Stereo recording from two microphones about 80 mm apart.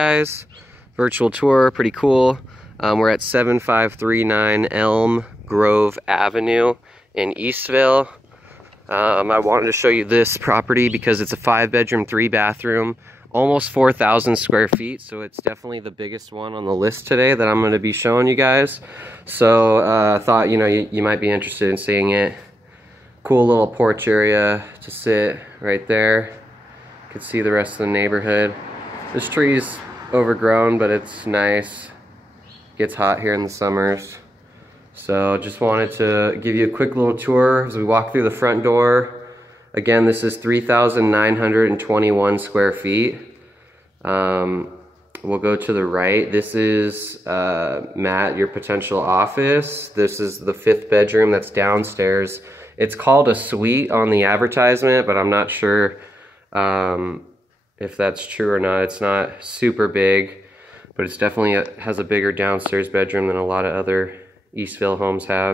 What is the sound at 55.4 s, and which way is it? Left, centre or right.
Speech, right.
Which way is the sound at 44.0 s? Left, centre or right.
Right.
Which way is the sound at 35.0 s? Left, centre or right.
Right.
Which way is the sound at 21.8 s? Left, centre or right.
Right.